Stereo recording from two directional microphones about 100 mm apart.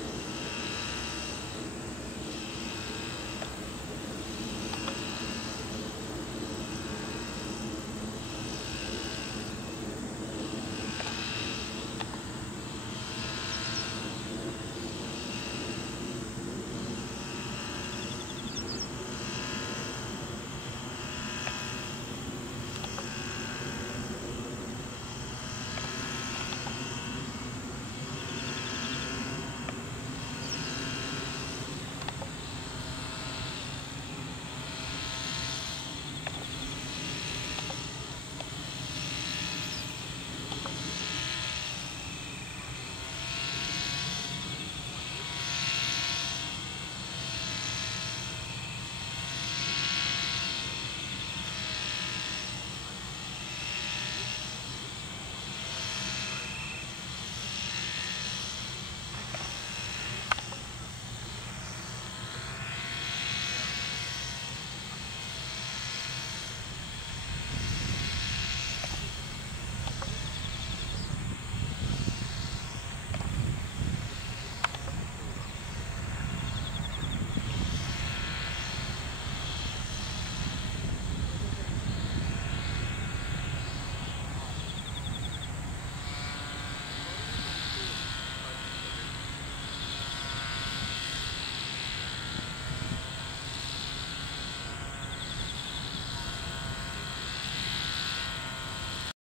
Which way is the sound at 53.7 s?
50° left (ahead or behind).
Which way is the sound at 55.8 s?
50° left (ahead or behind).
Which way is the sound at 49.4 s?
50° left (ahead or behind).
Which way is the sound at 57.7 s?
45° left (ahead or behind).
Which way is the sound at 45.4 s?
50° left (ahead or behind).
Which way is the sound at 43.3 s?
50° left (ahead or behind).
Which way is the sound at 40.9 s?
50° left (ahead or behind).